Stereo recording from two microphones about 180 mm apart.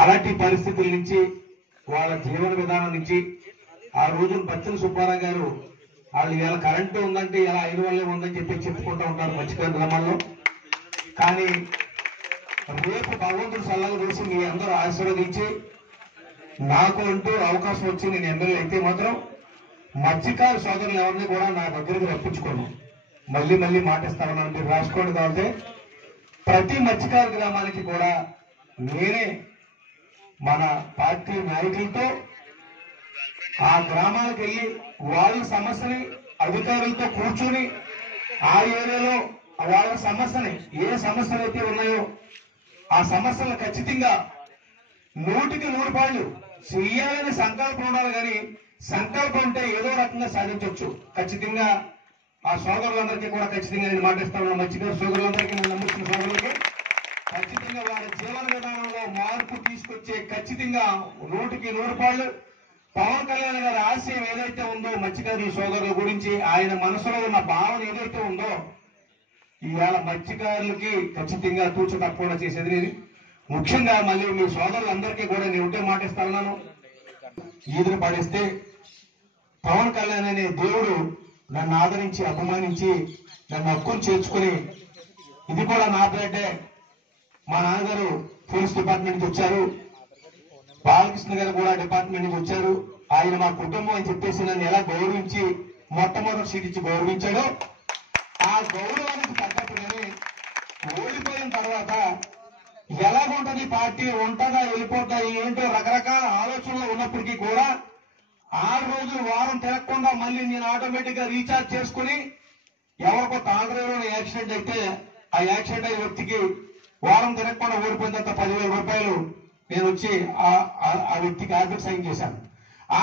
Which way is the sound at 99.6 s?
25° right (ahead or behind).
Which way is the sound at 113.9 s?
50° right (ahead or behind).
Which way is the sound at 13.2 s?
50° right (ahead or behind).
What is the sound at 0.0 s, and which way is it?
A man's voice, 90° right.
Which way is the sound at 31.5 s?
45° right (ahead or behind).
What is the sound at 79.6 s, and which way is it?
A man's voice, 40° right (ahead or behind).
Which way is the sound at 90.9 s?
45° right (ahead or behind).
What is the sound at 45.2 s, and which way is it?
A man's voice, 50° right (ahead or behind).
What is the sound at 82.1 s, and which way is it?
A man's voice, 45° right (ahead or behind).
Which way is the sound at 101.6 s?
50° right (ahead or behind).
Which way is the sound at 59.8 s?
45° right (ahead or behind).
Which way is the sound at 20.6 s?
50° right (ahead or behind).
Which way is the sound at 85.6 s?
40° right (ahead or behind).